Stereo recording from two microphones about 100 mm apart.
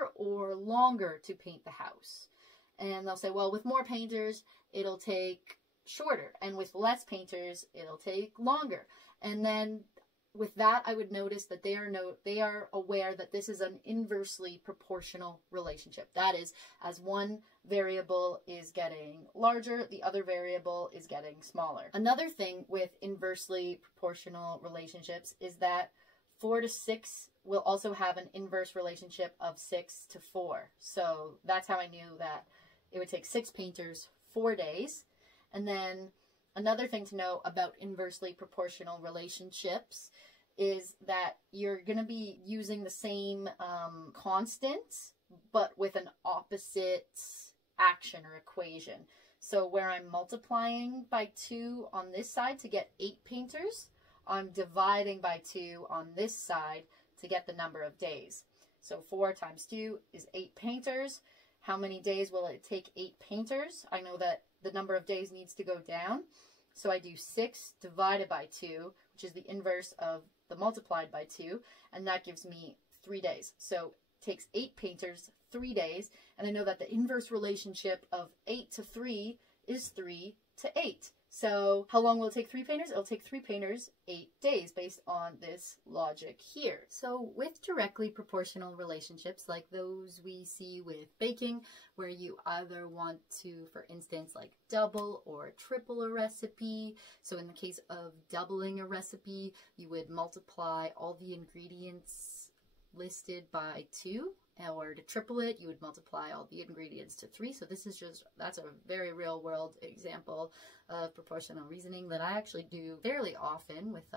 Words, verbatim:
or longer to paint the house? And they'll say, well, with more painters, it'll take shorter. And with less painters, it'll take longer. And then with that, I would notice that they are no, they are aware that this is an inversely proportional relationship. That is, as one variable is getting larger, the other variable is getting smaller. Another thing with inversely proportional relationships is that four to six will also have an inverse relationship of six to four. So that's how I knew that it would take six painters four days. And then another thing to know about inversely proportional relationships is that you're going to be using the same um, constants, but with an opposite action or equation. So where I'm multiplying by two on this side to get eight painters, I'm dividing by two on this side to get the number of days. So four times two is eight painters. How many days will it take eight painters? I know that the number of days needs to go down. So I do six divided by two, which is the inverse of the multiplied by two, and that gives me three days. So it takes eight painters, three days, and I know that the inverse relationship of eight to three is three to eight. So how long will it take three painters? It'll take three painters eight days based on this logic here. So with directly proportional relationships like those we see with baking, where you either want to, for instance, like double or triple a recipe. So in the case of doubling a recipe, you would multiply all the ingredients listed by two. Or to triple it, you would multiply all the ingredients to three. So this is just, that's a very real world example of proportional reasoning that I actually do fairly often with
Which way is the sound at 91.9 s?
45° right (ahead or behind).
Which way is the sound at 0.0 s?
40° right (ahead or behind).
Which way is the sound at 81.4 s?
45° right (ahead or behind).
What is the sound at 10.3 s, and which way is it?
Speech, 35° right (ahead or behind).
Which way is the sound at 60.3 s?
45° right (ahead or behind).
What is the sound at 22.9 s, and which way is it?
Speech, 50° right (ahead or behind).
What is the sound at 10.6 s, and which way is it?
Speech, 45° right (ahead or behind).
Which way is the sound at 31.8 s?
45° right (ahead or behind).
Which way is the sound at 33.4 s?
55° right (ahead or behind).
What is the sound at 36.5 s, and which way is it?
Speech, 50° right (ahead or behind).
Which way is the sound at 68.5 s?
45° right (ahead or behind).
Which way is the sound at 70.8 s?
40° right (ahead or behind).